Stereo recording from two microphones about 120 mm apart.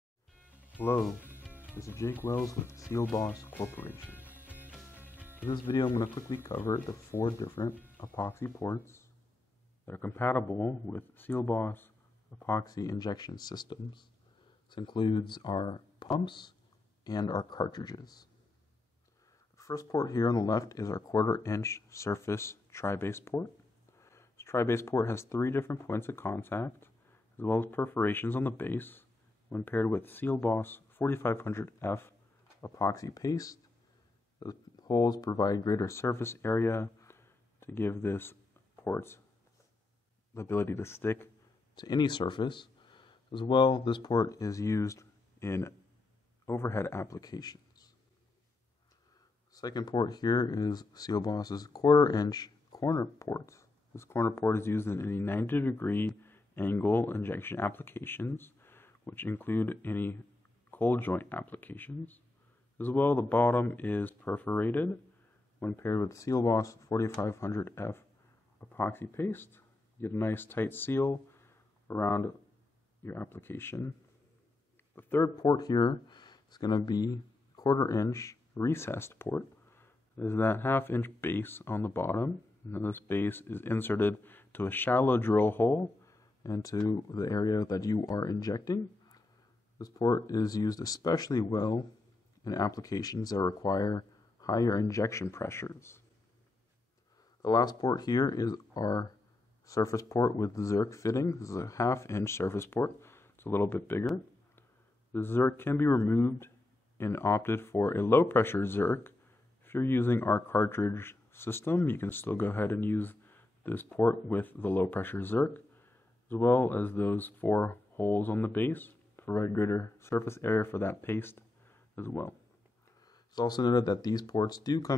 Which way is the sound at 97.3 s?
30° left (ahead or behind).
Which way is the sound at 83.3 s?
20° left (ahead or behind).